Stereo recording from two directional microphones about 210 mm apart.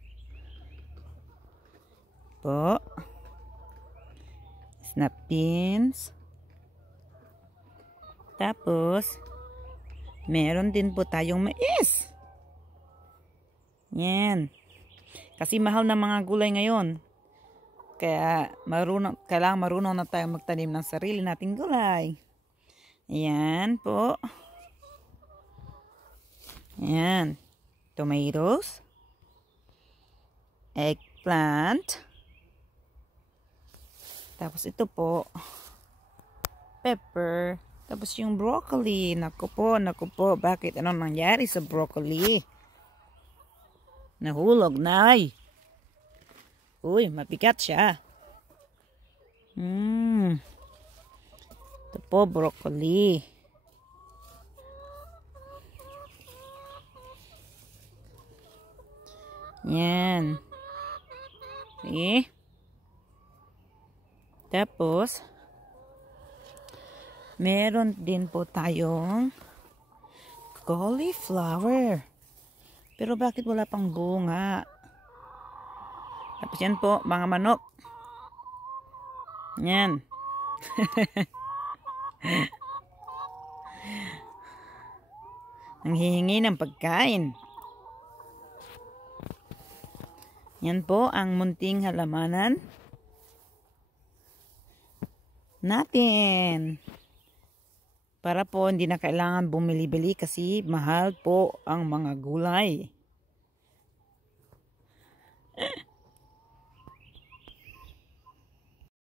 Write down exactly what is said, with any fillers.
Po. Snap pins. Tapos, meron din po tayong mais. Yan. Kasi mahal na mga gulay ngayon. Kaya marunong, kailangan marunong na tayo magtanim ng sarili nating gulay. Yan po. Yan. Tomatoes. Eggplant. Tapos ito po. Pepper. Tapos yung broccoli. Naku po, naku po. Bakit? Ano nangyari sa broccoli? Nahulog na ay. Uy, mabigat siya. Hmm. Ito po, broccoli. Yan. Eh. Tapos, meron din po tayong cauliflower. Pero bakit wala pang bunga? Tapos yan po, mga manok. Yan. Nanghihingi ng pagkain. Yan po ang munting halamanan natin. Para po hindi na kailangan bumili-bili kasi mahal po ang mga gulay.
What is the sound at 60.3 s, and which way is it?
Fowl, 50° right (ahead or behind).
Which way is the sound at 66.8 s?
50° right (ahead or behind).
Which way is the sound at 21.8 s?
15° right (ahead or behind).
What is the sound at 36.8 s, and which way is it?
Speech, centre (ahead or behind).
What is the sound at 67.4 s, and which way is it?
Speech, 10° right (ahead or behind).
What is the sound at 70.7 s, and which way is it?
Speech, centre (ahead or behind).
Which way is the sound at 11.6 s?
5° right (ahead or behind).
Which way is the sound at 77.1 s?
5° right (ahead or behind).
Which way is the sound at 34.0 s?
20° right (ahead or behind).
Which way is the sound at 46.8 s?
20° right (ahead or behind).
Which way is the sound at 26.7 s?
5° right (ahead or behind).